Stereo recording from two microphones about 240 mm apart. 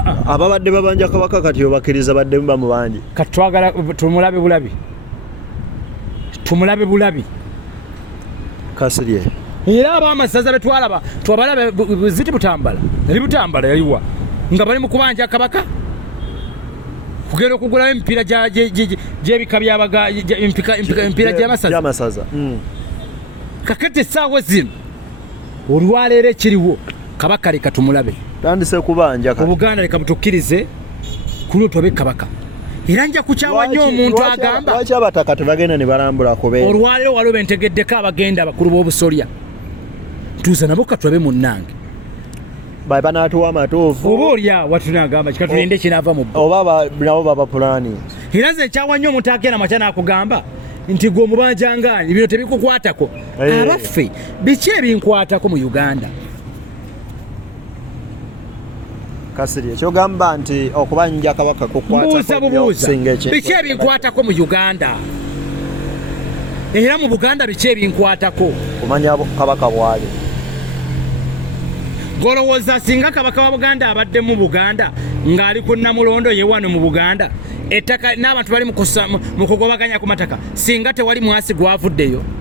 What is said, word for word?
ababadde babanja kabaka kati obakiriza badde mbamu bangi katwagala tumulabe bulabi tumulabe bulabi kasiriye era abamasaza betwalaba twabalabe ziti butambala nali butambala yaliwa nga bali mu kubanja kabaka kugenda okugula empira gyebika byabaga empira gyamasaza kakete saawa zino olwaleero ekiriwo kabaka leka tumulabe tandise kubanja obuganda leka butukkirize kuli otwabe kabaka era nja kukyawa nnyo omuntu agamba lwaki abataka tebagenda ne balambula kubeera olwaleero waliwo bentegeddeko abagenda abakulu b'obusolya tuuza nabo katwabe munnange bae banaatuwa amatuufu oba olya watunagamba kikatulinde kinaava mu oba nabo baba pulaani era nze nkyawa nnyo omuntu agenda makya n'akugamba nti gwe omubanjangaani bino tebikukwatako abaffe biki ebinkwatako mu Uganda kasiri ekyogamba nti okubanja kabaka kukwatako biki ebinkwatako mu Uganda era mu Buganda biki ebinkwatako kumanya kabaka bwali golowooza singa kabaka wa Buganda abadde mu Buganda ng'ali ku Namulondo ye wano mu Buganda ettaka n'abantu bali mu kugobaganya ku mataka singa tewali mwasi gwavuddeyo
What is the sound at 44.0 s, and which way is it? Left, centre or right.
Speech, right.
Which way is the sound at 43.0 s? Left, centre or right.
Right.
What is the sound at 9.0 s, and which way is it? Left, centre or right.
A man's voice, right.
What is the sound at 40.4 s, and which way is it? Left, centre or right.
Speech, right.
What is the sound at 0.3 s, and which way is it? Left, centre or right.
Speech, right.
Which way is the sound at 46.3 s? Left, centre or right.
Right.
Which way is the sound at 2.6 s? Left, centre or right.
Centre.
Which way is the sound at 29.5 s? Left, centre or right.
Right.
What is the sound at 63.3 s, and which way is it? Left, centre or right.
A man's voice, right.